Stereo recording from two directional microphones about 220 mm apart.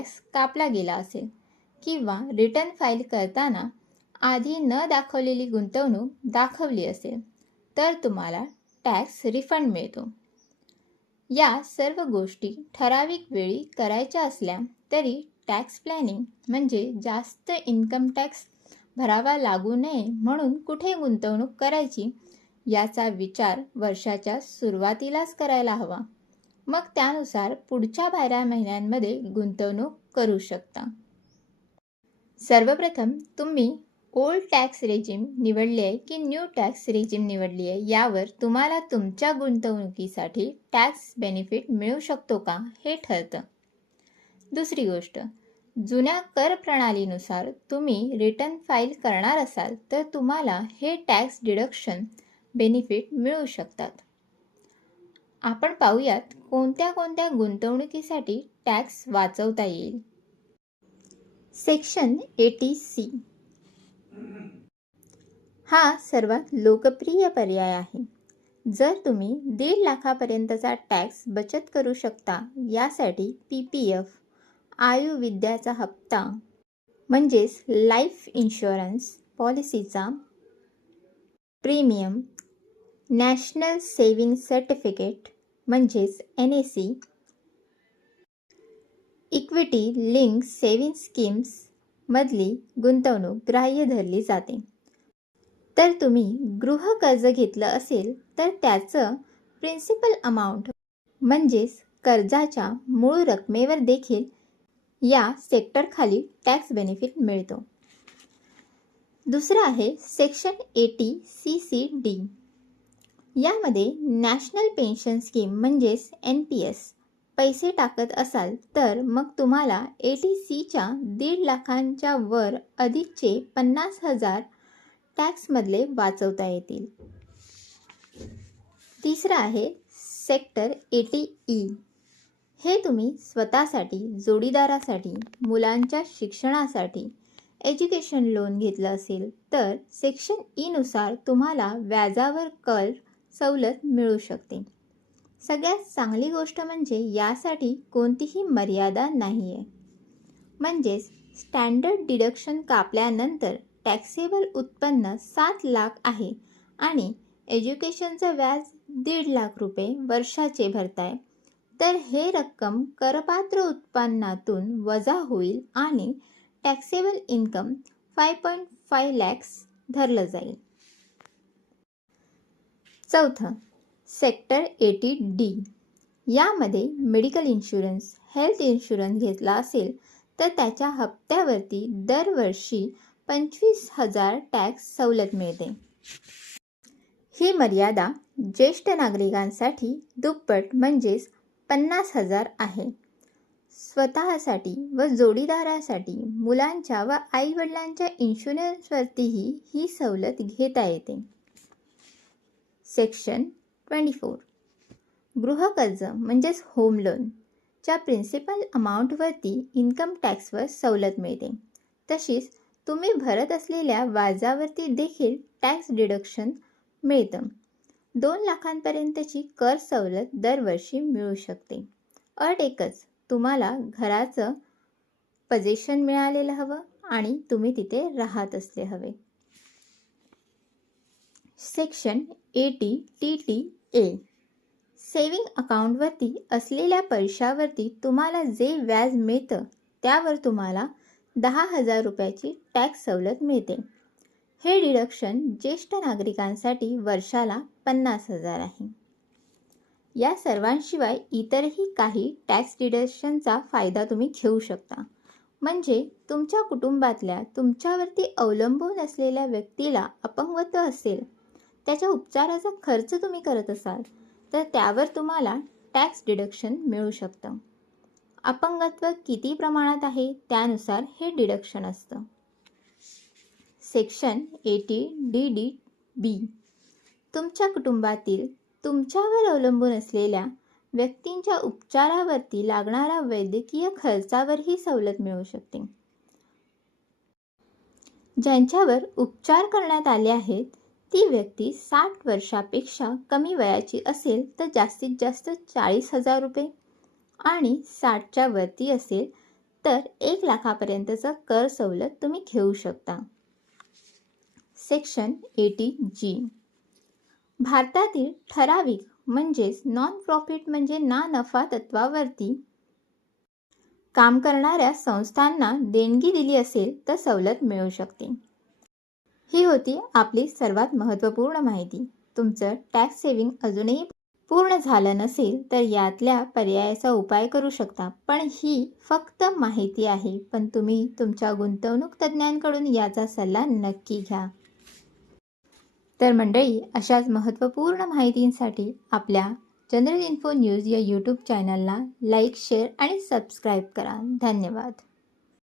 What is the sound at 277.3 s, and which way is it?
Speech, 20° left (ahead or behind).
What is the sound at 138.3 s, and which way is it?
A woman's voice, 25° left (ahead or behind).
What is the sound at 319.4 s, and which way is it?
A woman's voice, 20° left (ahead or behind).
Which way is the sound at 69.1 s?
20° left (ahead or behind).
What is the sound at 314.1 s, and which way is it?
A woman's voice, 20° left (ahead or behind).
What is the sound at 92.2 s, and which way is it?
A woman's voice, 20° left (ahead or behind).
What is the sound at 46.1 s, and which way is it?
Speech, 20° left (ahead or behind).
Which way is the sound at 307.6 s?
20° left (ahead or behind).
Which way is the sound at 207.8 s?
15° left (ahead or behind).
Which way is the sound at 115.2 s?
20° left (ahead or behind).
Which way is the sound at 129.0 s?
20° left (ahead or behind).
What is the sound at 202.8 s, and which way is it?
A woman's voice, 20° left (ahead or behind).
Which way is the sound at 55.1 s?
20° left (ahead or behind).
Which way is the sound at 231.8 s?
15° left (ahead or behind).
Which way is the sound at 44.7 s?
20° left (ahead or behind).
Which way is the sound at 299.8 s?
20° left (ahead or behind).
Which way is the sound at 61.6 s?
20° left (ahead or behind).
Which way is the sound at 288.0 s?
20° left (ahead or behind).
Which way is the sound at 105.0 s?
20° left (ahead or behind).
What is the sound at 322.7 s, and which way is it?
A woman's voice, 20° left (ahead or behind).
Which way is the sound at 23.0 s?
25° left (ahead or behind).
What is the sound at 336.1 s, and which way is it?
A woman's voice, 15° left (ahead or behind).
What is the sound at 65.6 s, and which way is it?
Speech, 20° left (ahead or behind).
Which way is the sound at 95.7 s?
20° left (ahead or behind).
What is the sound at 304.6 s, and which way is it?
A woman's voice, 20° left (ahead or behind).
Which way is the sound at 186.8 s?
15° left (ahead or behind).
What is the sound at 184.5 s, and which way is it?
A woman's voice, 25° left (ahead or behind).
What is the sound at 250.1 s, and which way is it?
A woman's voice, 20° left (ahead or behind).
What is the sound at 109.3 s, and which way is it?
A woman's voice, 20° left (ahead or behind).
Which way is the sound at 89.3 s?
20° left (ahead or behind).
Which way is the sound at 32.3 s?
20° left (ahead or behind).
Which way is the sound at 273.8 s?
20° left (ahead or behind).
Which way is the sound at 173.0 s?
20° left (ahead or behind).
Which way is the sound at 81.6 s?
20° left (ahead or behind).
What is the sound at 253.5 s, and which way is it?
A woman's voice, 20° left (ahead or behind).